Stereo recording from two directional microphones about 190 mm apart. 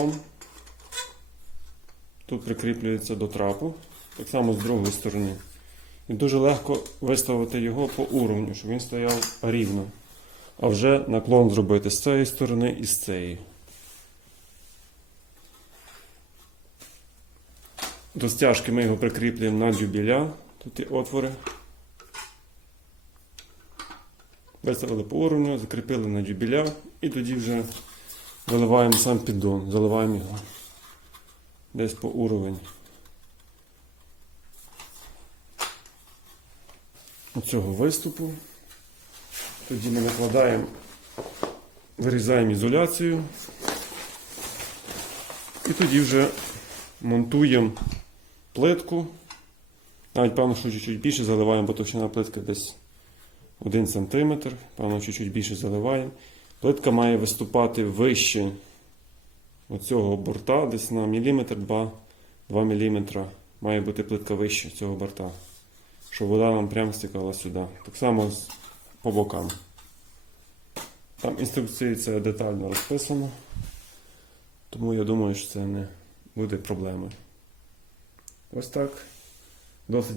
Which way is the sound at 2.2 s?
35° right (ahead or behind).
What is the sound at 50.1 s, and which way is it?
Speech, 35° right (ahead or behind).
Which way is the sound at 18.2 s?
45° right (ahead or behind).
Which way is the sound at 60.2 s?
35° right (ahead or behind).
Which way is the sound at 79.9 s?
65° right (ahead or behind).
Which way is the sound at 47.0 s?
60° right (ahead or behind).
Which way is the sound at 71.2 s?
35° right (ahead or behind).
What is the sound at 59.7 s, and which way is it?
Speech, 40° right (ahead or behind).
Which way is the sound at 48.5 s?
35° right (ahead or behind).